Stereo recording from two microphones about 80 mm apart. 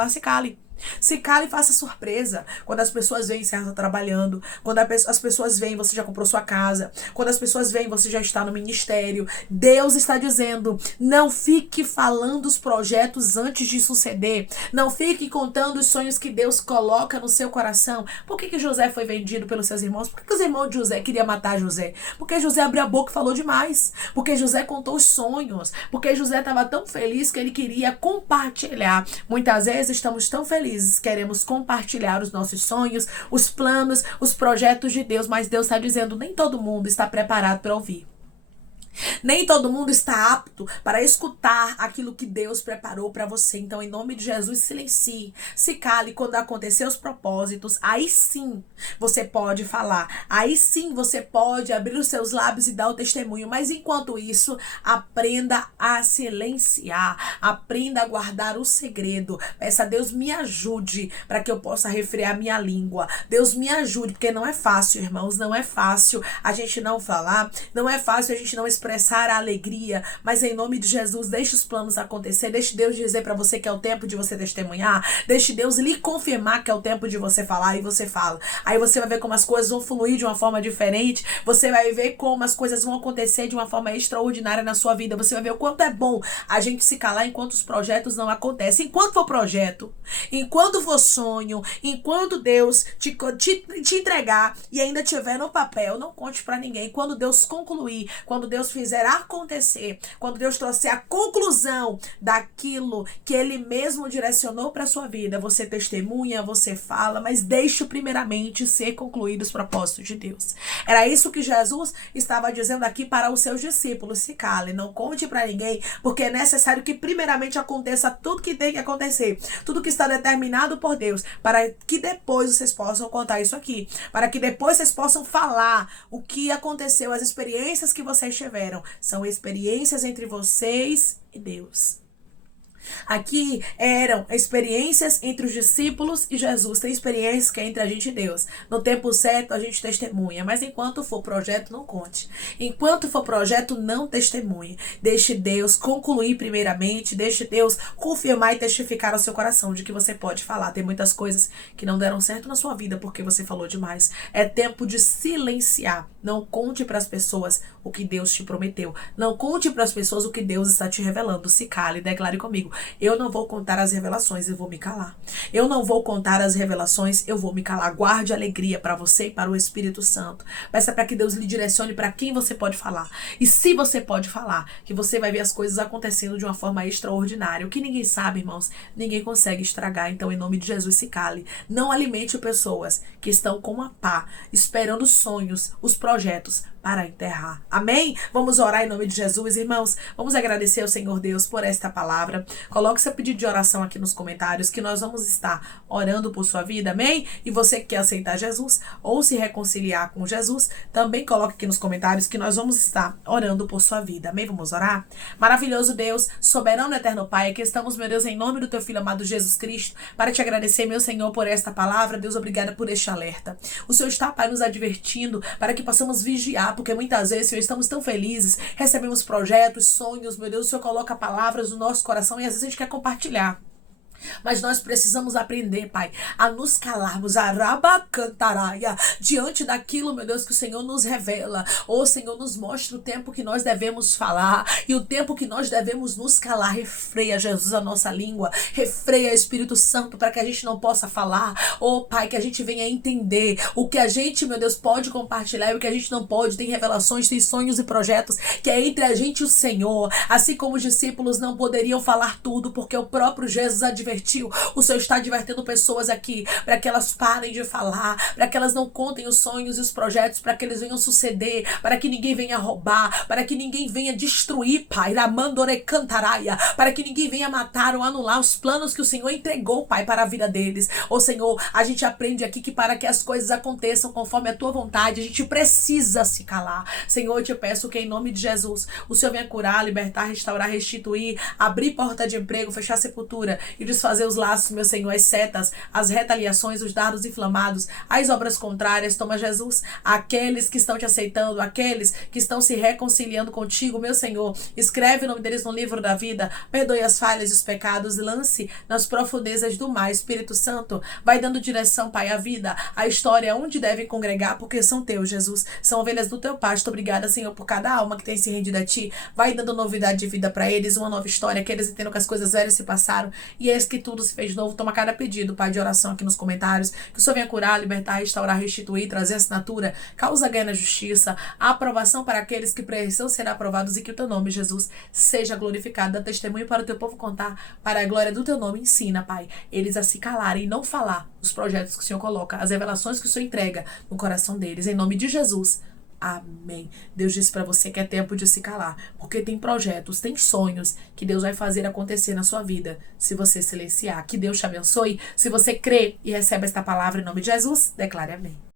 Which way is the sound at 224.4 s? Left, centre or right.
Right.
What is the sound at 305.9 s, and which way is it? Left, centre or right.
Speech, right.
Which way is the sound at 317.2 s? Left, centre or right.
Right.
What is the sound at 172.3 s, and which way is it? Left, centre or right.
Speech, centre.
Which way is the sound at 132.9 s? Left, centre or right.
Right.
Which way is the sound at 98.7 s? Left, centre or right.
Right.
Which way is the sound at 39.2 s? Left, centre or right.
Right.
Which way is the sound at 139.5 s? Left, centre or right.
Right.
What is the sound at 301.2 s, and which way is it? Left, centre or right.
Speech, centre.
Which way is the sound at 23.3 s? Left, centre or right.
Right.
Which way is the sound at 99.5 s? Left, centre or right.
Right.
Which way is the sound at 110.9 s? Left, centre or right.
Right.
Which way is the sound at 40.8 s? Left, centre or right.
Right.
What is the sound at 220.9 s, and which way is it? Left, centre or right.
Speech, right.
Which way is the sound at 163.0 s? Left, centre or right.
Right.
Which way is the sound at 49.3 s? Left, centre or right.
Right.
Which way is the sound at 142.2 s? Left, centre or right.
Right.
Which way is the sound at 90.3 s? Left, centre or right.
Right.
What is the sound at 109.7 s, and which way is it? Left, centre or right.
Speech, centre.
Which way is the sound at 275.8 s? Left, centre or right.
Right.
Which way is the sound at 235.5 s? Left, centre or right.
Right.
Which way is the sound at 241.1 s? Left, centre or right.
Centre.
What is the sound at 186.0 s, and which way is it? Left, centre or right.
Speech, right.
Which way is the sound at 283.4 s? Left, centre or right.
Right.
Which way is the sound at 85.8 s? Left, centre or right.
Right.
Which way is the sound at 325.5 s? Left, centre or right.
Right.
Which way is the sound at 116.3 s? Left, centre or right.
Right.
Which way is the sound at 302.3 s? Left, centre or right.
Right.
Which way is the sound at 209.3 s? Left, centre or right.
Right.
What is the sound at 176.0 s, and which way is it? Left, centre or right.
Speech, right.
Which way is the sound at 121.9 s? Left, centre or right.
Right.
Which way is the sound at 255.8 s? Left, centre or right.
Right.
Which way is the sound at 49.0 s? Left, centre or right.
Right.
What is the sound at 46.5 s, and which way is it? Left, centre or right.
A woman's voice, right.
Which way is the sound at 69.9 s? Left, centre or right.
Right.